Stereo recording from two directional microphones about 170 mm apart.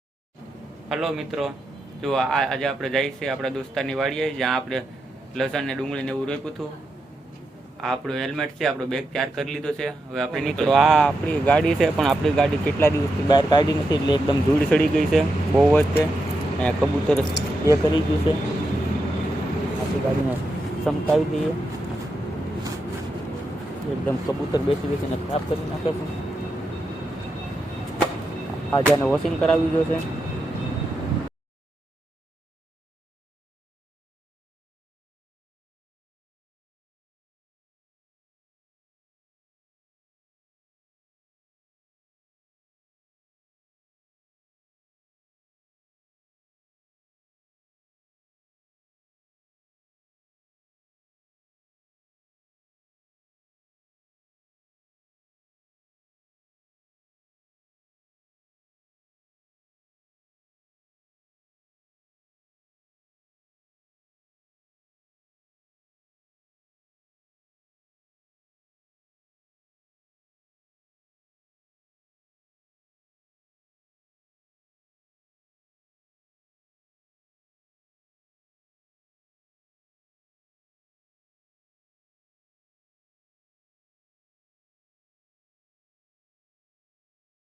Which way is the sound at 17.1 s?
5° left (ahead or behind).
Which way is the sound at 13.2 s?
25° left (ahead or behind).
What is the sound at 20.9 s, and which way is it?
Speech, centre (ahead or behind).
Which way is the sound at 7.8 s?
Centre (ahead or behind).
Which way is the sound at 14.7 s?
5° left (ahead or behind).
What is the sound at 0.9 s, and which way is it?
Speech, centre (ahead or behind).